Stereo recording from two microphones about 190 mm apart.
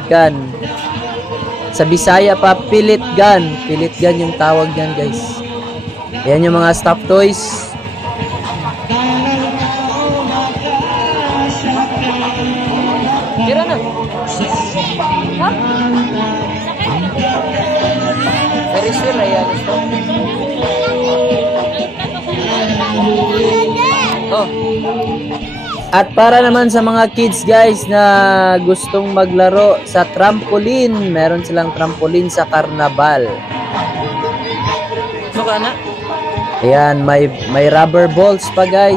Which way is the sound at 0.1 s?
Centre (ahead or behind).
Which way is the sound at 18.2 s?
35° right (ahead or behind).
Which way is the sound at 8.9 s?
35° right (ahead or behind).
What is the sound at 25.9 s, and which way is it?
Speech, centre (ahead or behind).